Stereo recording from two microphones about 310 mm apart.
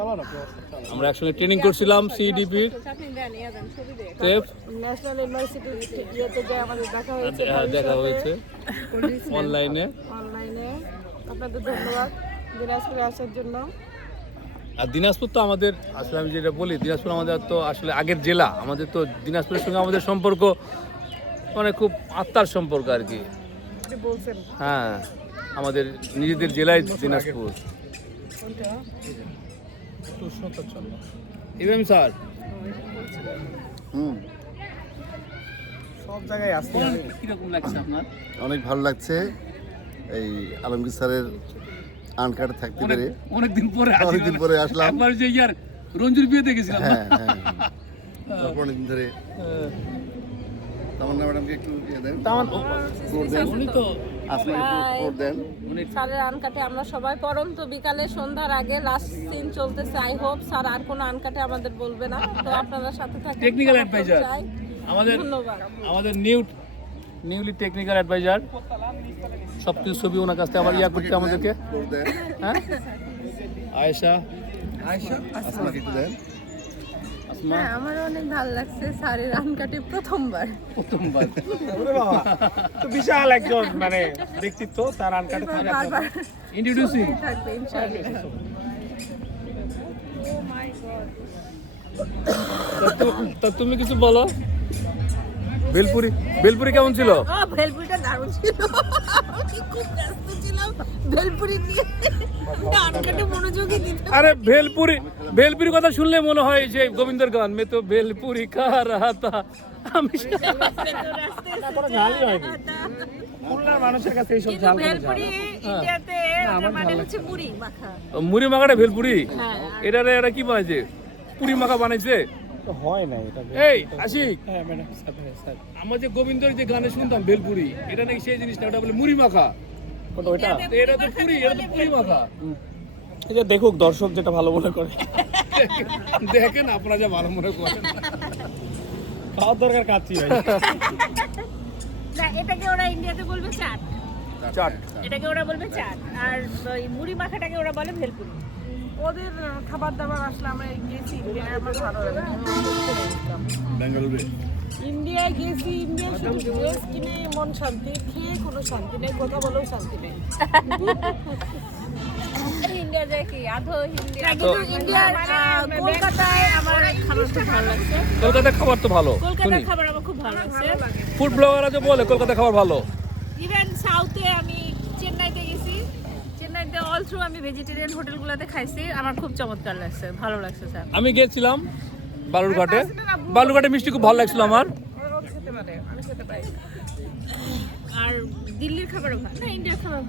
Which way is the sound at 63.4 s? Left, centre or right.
Left.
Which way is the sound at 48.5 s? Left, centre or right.
Right.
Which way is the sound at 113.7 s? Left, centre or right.
Right.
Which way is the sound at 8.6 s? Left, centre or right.
Centre.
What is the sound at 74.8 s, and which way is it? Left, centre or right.
A man's voice, right.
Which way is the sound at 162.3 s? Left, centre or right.
Centre.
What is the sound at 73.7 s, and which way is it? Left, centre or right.
Speech, left.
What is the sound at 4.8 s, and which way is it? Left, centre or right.
Speech, centre.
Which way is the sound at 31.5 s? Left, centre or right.
Left.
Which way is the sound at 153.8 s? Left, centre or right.
Right.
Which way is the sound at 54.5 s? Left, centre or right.
Right.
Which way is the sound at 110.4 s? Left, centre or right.
Centre.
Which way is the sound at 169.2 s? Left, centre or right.
Centre.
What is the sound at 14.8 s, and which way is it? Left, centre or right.
A man's voice, left.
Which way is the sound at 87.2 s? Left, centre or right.
Centre.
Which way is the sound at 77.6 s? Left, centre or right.
Centre.